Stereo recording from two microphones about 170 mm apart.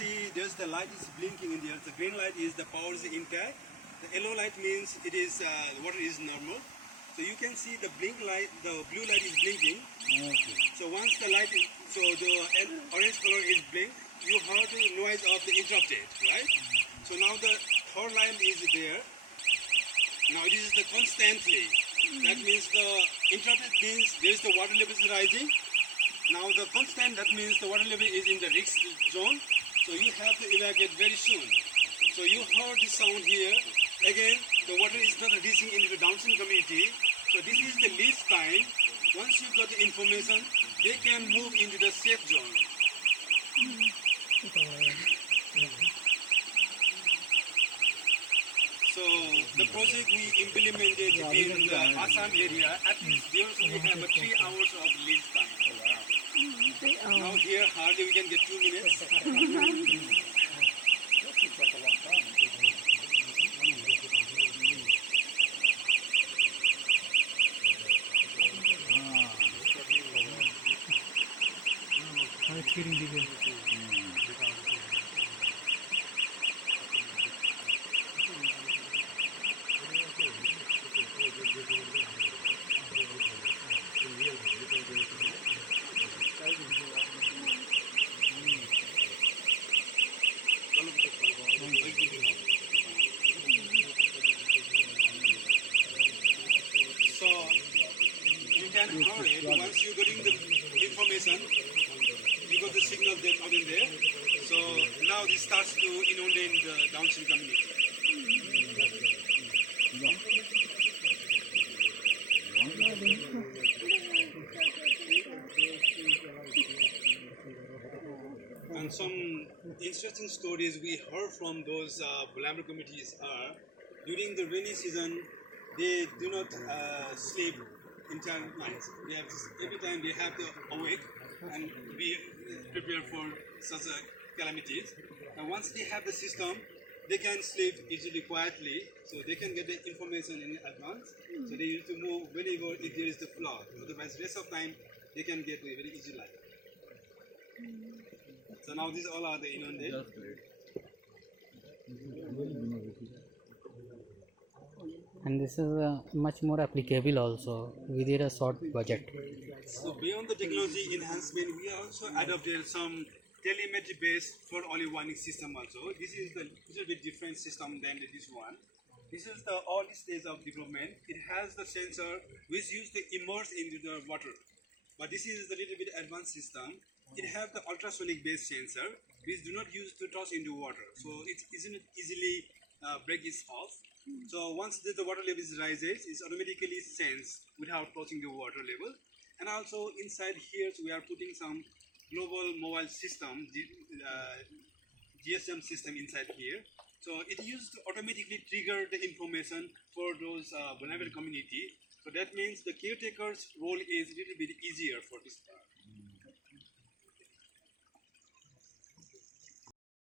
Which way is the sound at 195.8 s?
15° left (ahead or behind).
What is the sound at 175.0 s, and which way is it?
Speech, 20° left (ahead or behind).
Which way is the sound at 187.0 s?
20° left (ahead or behind).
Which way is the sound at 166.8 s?
20° left (ahead or behind).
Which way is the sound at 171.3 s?
25° left (ahead or behind).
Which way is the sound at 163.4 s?
5° left (ahead or behind).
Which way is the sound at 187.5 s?
20° left (ahead or behind).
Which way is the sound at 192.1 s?
20° left (ahead or behind).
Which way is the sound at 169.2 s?
25° left (ahead or behind).